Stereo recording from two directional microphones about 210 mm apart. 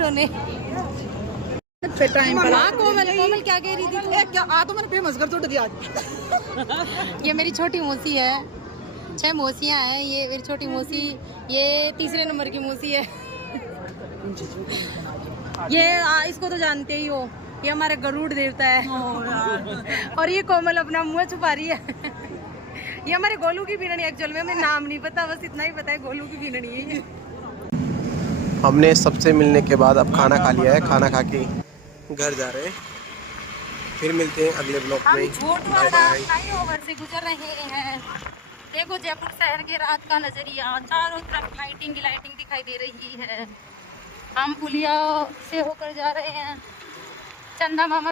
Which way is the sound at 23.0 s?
10° right (ahead or behind).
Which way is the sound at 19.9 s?
Centre (ahead or behind).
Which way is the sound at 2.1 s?
15° right (ahead or behind).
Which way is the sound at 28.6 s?
35° right (ahead or behind).